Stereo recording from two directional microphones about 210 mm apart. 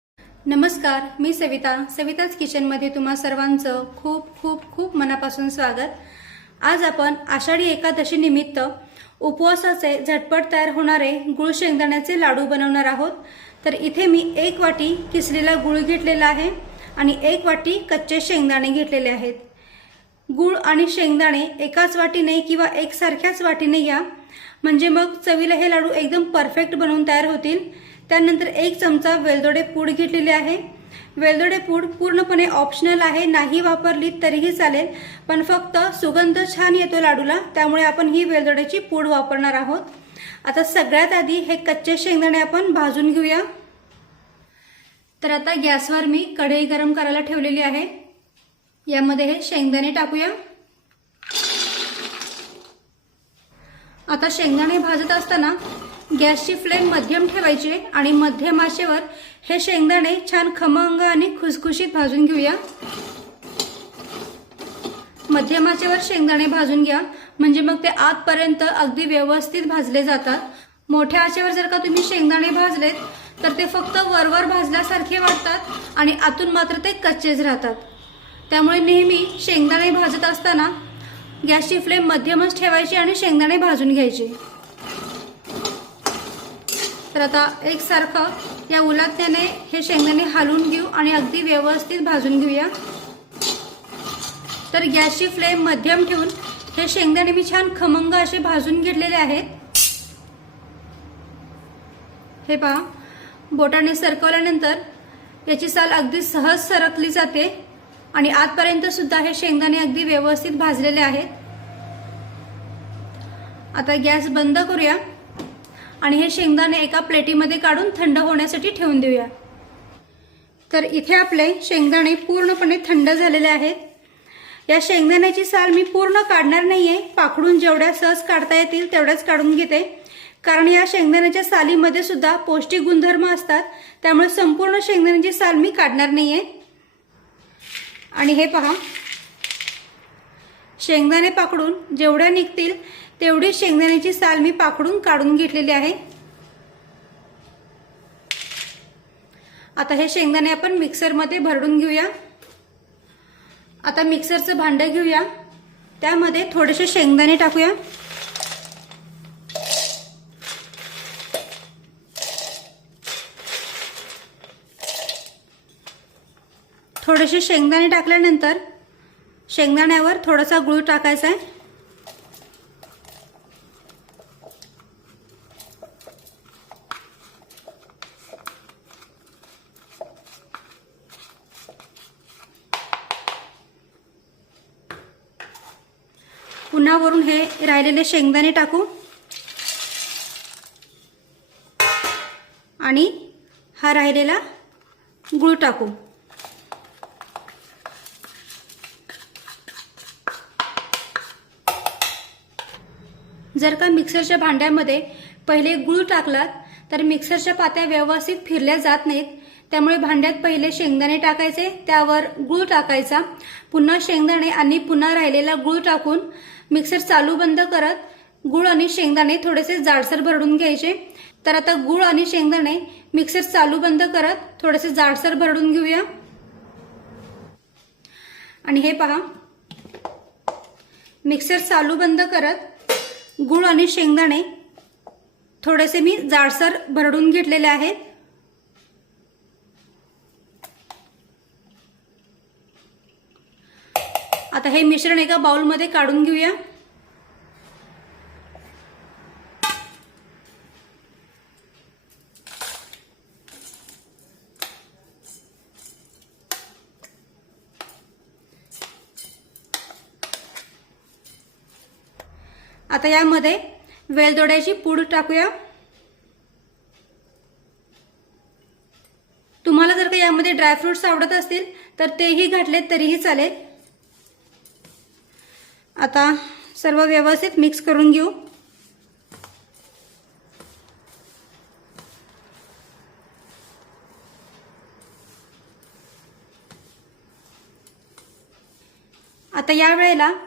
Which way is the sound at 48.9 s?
55° right (ahead or behind).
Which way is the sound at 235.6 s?
50° right (ahead or behind).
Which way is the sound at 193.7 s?
55° right (ahead or behind).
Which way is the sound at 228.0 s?
55° right (ahead or behind).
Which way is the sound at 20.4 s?
55° right (ahead or behind).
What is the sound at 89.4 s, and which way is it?
A woman's voice, 55° right (ahead or behind).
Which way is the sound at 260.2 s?
20° left (ahead or behind).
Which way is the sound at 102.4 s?
55° right (ahead or behind).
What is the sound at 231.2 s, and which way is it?
A woman's voice, 50° right (ahead or behind).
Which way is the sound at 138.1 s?
45° right (ahead or behind).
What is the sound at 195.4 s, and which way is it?
A woman's voice, 55° right (ahead or behind).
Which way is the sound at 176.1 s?
Centre (ahead or behind).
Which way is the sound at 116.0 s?
50° right (ahead or behind).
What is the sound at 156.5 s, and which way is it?
A woman's voice, 55° right (ahead or behind).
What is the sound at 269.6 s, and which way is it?
A woman's voice, 55° right (ahead or behind).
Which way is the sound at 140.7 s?
50° right (ahead or behind).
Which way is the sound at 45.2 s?
55° right (ahead or behind).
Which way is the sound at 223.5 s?
45° right (ahead or behind).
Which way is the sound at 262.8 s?
50° right (ahead or behind).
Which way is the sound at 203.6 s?
55° right (ahead or behind).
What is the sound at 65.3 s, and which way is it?
Speech, 55° right (ahead or behind).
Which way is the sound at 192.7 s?
55° right (ahead or behind).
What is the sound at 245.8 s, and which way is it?
A woman's voice, 50° right (ahead or behind).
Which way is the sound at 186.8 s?
55° right (ahead or behind).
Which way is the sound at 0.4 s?
55° right (ahead or behind).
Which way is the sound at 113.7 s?
55° right (ahead or behind).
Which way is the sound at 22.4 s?
55° right (ahead or behind).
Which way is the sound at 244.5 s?
55° right (ahead or behind).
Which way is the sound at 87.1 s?
55° right (ahead or behind).